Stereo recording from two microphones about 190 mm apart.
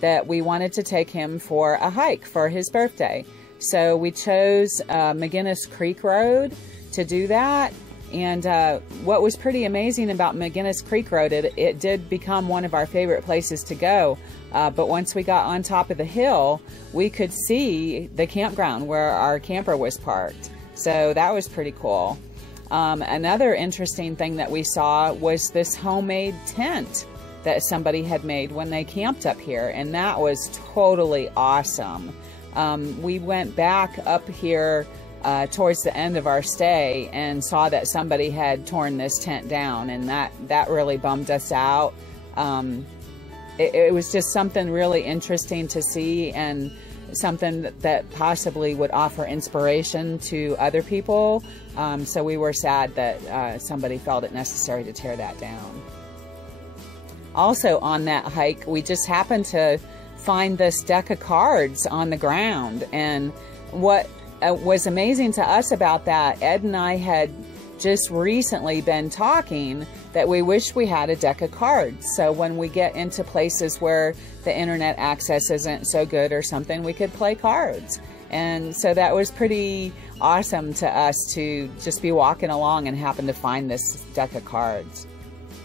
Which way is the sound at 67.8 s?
80° right.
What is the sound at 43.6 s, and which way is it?
Speech, 5° right (ahead or behind).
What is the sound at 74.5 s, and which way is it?
A woman's voice, 5° right (ahead or behind).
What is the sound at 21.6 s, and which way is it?
Speech, 10° right (ahead or behind).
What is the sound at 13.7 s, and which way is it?
A woman's voice, 10° right (ahead or behind).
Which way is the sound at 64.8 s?
5° right (ahead or behind).